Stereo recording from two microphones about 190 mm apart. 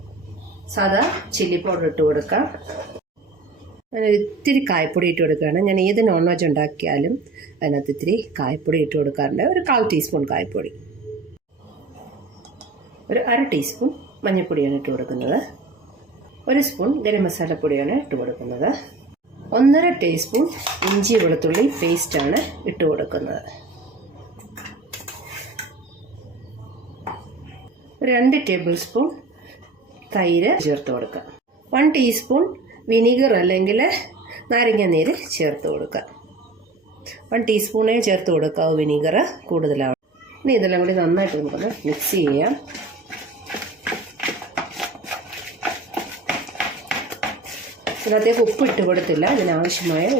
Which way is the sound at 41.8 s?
30° right (ahead or behind).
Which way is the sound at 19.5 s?
55° right (ahead or behind).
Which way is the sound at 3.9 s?
45° right (ahead or behind).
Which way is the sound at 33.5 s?
55° right (ahead or behind).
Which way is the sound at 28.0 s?
60° right (ahead or behind).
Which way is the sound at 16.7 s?
60° right (ahead or behind).